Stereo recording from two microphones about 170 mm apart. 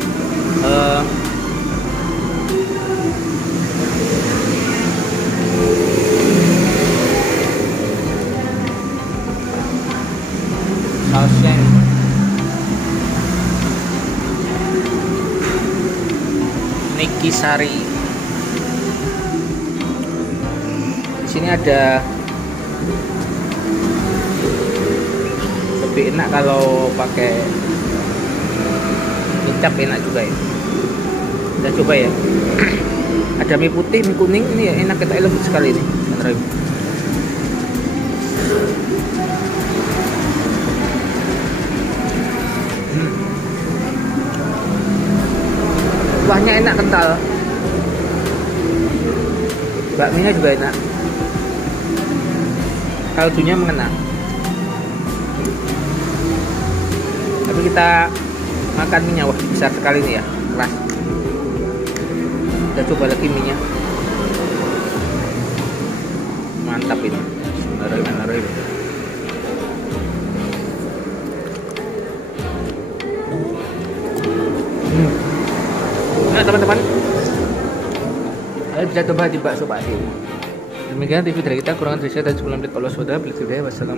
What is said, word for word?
Uh, sausnya ini. Niki Sari. Di sini ada, lebih enak kalau pakai kecap, enak juga ya. Kita coba ya. Ada mie putih, mie kuning, ini ya enak, kita lembut sekali ini. Hmm. Kuahnya enak, kental. Bakminya juga enak. Kaldunya mengena. Tapi kita makan minyak, wah besar sekali nih ya, keras. Kita coba lagi minyak. Mantap ini. Bismillahirrahmanirrahim. Hmm. Nah teman-teman, kalian bisa coba di bakso Pak Adi. Demikian review dari kita, kurangan dari saya dan sebelum update. Kalau sudah, wassalamualaikum.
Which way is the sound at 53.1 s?
10° right (ahead or behind).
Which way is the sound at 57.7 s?
10° right (ahead or behind).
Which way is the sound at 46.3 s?
15° right (ahead or behind).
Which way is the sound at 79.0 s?
5° right (ahead or behind).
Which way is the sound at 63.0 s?
10° right (ahead or behind).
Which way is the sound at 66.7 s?
5° right (ahead or behind).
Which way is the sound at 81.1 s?
5° right (ahead or behind).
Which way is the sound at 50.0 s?
15° right (ahead or behind).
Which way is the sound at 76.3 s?
10° right (ahead or behind).